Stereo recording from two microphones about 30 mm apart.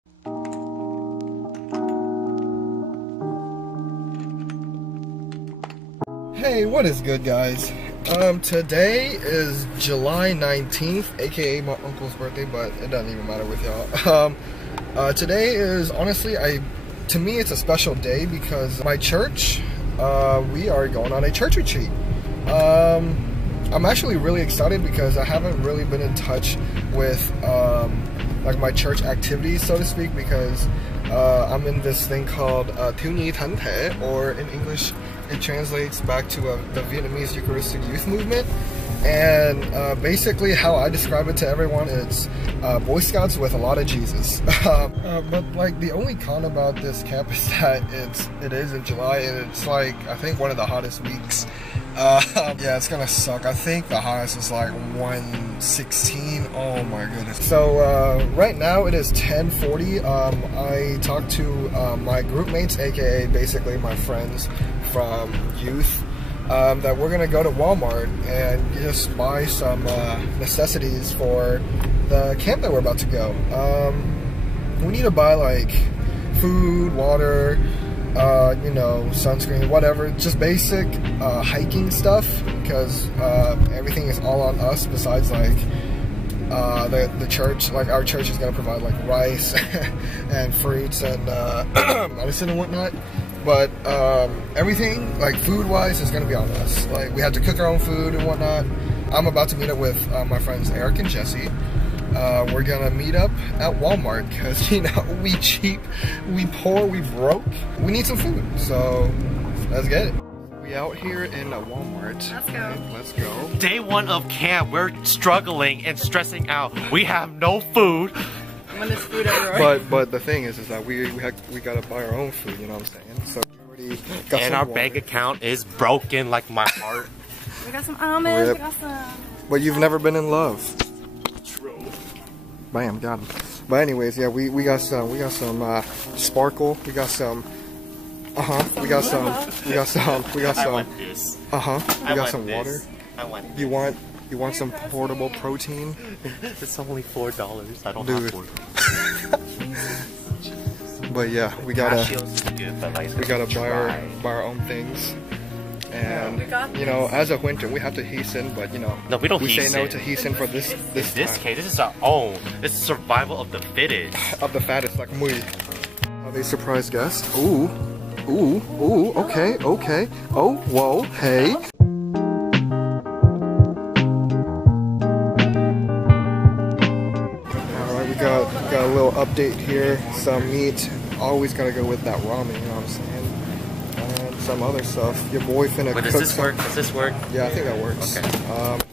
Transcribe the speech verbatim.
Hey, what is good, guys? Um, today is July nineteenth, aka my uncle's birthday, but it doesn't even matter with y'all. Um, uh, today is, honestly, I, to me, it's a special day because my church, uh, we are going on a church retreat. Um, I'm actually really excited because I haven't really been in touch with, um, like my church activities, so to speak, because uh, I'm in this thing called uh, Thiếu Nhi Thánh Thể, or in English, it translates back to uh, the Vietnamese Eucharistic Youth Movement. And uh, basically how I describe it to everyone is uh, Boy Scouts with a lot of Jesus. uh, but like the only con about this camp is that it's, it is in July and it's like, I think one of the hottest weeks. Uh, yeah, it's gonna suck. I think the highest is like one sixteen. Oh my goodness. So uh, right now it is ten forty. Um, I talked to uh, my group mates, aka basically my friends from youth, um, that we're gonna go to Walmart and just buy some uh, necessities for the camp that we're about to go. Um, we need to buy like food, water, uh, you know, sunscreen, whatever, just basic uh, hiking stuff, because uh, everything is all on us besides like uh, the, the church. Like our church is going to provide like rice and fruits and uh, medicine and whatnot, but um, everything like food wise is going to be on us. Like we have to cook our own food and whatnot. I'm about to meet up with uh, my friends Eric and Jesse. Uh, we're gonna meet up at Walmart because, you know, we cheap, we poor, we broke. We need some food, so let's get it. We out here in a Walmart. Let's go. Okay, let's go. Day one of camp, we're struggling and stressing out. We have no food. When there's food everywhere. But but the thing is, is that we we have, we gotta buy our own food. You know what I'm saying? So we already got and some our water. Bank account is broken like my heart. We got some almonds. Rip. We got some. But you've never been in love. Bam, got him. But anyways, yeah, we we got some we got some uh, sparkle. We got some. Uh huh. We got some. We got some. We got some. I want this. Uh huh. We I got some this. water. I want. This. You want you want some portable protein? It's only four dollars. I don't Dude. have four. But yeah, we gotta we gotta buy our buy our own things. And you know, as a winter, we have to hasten, but you know, no, we don't. We say no to hasten for this this. In this time. case, this is our own. It's survival of the fittest. Of the fattest, like muy. Are they surprise guests? Ooh, ooh, ooh. Okay, okay. Oh, whoa, hey. All right, we got we got a little update here. Some meat. Always gotta go with that ramen. You know what I'm saying? Some other stuff. Your boy finna Wait, cook does this some. work? Does this work? Yeah, I think that works. Okay. Um,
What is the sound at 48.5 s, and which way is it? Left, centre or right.
Speech, right.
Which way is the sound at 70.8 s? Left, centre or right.
Centre.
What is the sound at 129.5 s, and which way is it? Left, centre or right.
Speech, centre.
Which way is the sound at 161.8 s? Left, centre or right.
Right.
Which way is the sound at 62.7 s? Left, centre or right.
Centre.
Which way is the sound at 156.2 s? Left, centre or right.
Centre.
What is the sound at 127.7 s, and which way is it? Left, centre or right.
A woman's voice, left.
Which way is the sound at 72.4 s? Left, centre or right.
Centre.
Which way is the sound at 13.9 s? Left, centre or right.
Centre.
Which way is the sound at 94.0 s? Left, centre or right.
Centre.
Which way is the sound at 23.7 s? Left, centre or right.
Centre.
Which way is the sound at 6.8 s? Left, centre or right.
Right.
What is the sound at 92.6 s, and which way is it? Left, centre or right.
Speech, centre.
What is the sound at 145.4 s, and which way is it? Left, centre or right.
Speech, centre.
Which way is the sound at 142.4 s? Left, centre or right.
Centre.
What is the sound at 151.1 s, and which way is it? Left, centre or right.
Speech, left.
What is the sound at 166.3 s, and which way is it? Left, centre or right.
Speech, centre.